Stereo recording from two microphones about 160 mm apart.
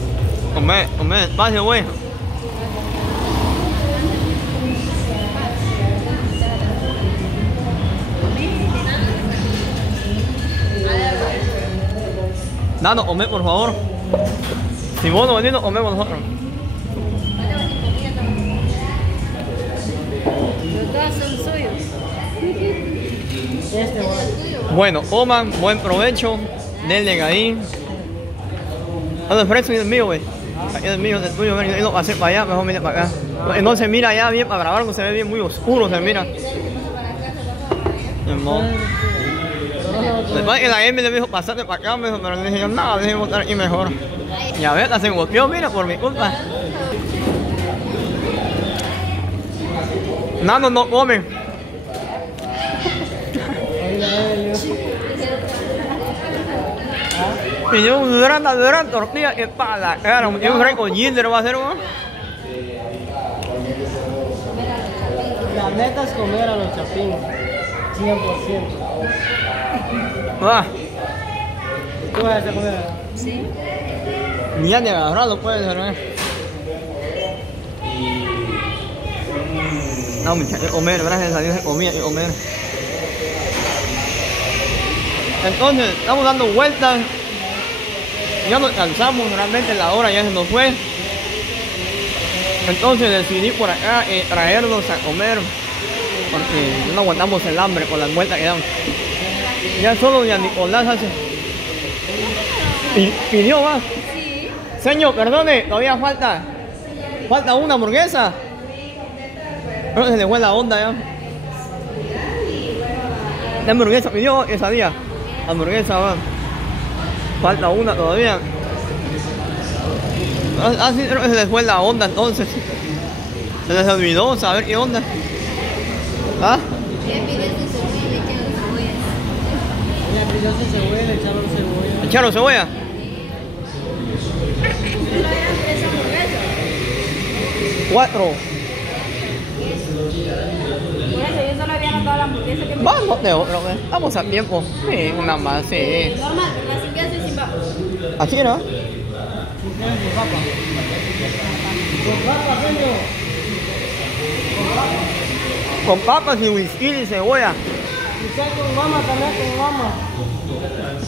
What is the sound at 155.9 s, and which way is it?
Speech, 15° right (ahead or behind).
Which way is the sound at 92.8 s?
5° right (ahead or behind).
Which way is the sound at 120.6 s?
5° right (ahead or behind).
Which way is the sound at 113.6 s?
15° right (ahead or behind).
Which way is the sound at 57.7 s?
10° right (ahead or behind).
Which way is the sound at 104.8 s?
5° right (ahead or behind).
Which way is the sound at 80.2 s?
15° right (ahead or behind).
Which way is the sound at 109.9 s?
20° right (ahead or behind).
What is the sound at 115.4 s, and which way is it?
Speech, 10° right (ahead or behind).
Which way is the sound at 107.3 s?
35° right (ahead or behind).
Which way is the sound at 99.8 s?
10° right (ahead or behind).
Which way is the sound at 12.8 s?
25° right (ahead or behind).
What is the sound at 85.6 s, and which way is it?
Speech, 5° right (ahead or behind).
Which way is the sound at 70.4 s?
10° right (ahead or behind).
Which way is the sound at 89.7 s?
5° right (ahead or behind).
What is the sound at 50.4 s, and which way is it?
A man's voice, centre (ahead or behind).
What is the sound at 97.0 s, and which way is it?
Speech, 15° right (ahead or behind).